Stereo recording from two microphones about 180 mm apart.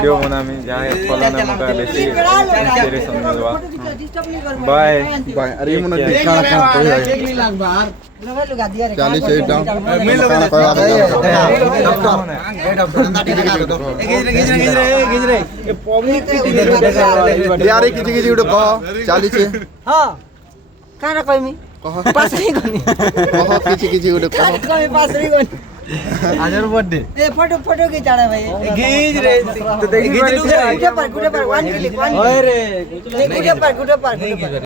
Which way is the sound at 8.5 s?
20° right (ahead or behind).